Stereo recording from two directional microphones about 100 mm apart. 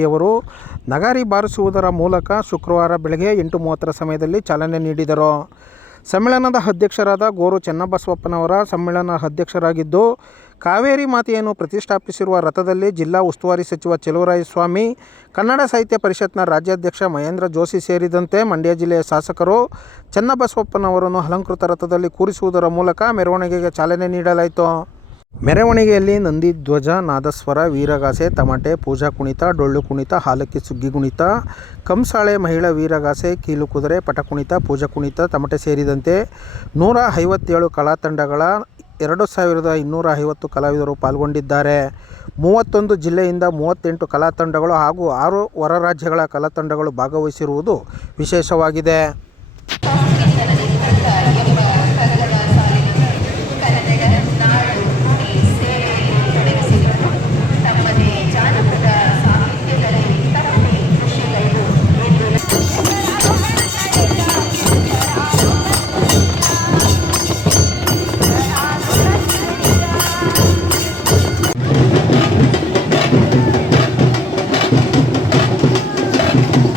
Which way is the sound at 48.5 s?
30° right (ahead or behind).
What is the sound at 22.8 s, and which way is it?
Speech, 30° right (ahead or behind).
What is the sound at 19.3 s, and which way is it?
Speech, 30° right (ahead or behind).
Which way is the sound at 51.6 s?
80° left.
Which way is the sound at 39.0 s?
35° right (ahead or behind).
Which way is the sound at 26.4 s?
10° left (ahead or behind).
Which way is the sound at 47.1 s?
5° right (ahead or behind).